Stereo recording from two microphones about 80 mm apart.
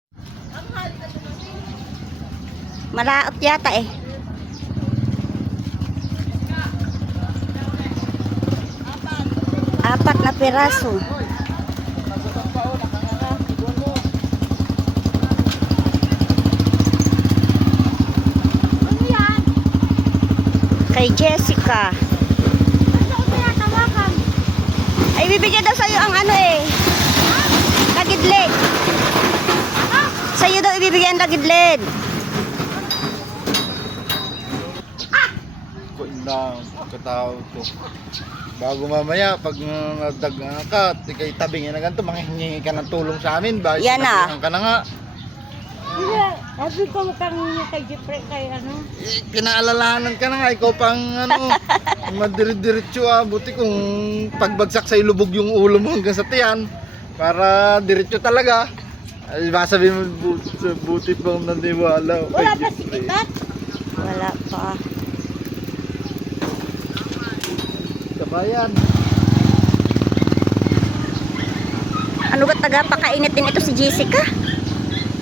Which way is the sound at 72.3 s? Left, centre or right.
Centre.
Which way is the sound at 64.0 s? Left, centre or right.
Centre.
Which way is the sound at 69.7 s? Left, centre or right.
Centre.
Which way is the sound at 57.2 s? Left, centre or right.
Left.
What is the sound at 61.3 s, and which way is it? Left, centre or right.
Speech, left.